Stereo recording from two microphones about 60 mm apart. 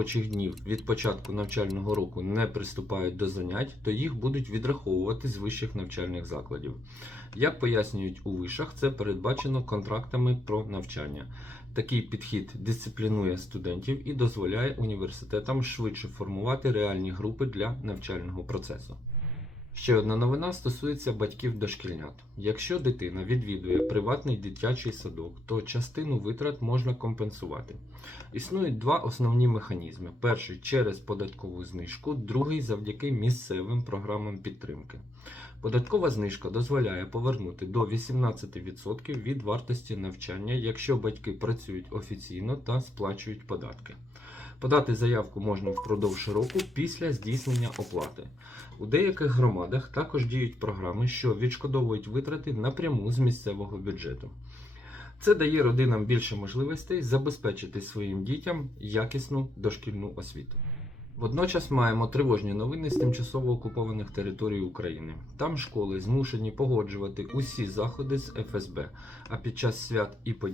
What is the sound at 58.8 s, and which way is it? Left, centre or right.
Speech, right.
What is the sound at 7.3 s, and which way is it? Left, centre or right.
Speech, right.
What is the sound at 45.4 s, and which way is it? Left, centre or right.
Speech, right.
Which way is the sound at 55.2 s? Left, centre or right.
Right.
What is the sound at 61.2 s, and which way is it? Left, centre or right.
Speech, right.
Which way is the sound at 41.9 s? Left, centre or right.
Right.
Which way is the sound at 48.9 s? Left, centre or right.
Right.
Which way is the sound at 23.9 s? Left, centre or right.
Right.